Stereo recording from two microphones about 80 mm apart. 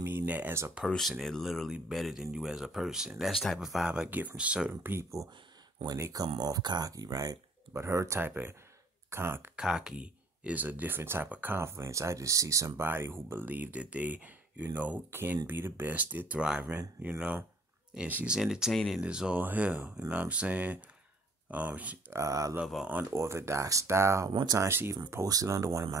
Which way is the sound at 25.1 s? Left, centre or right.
Right.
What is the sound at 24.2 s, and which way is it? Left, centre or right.
Speech, right.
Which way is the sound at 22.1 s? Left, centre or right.
Right.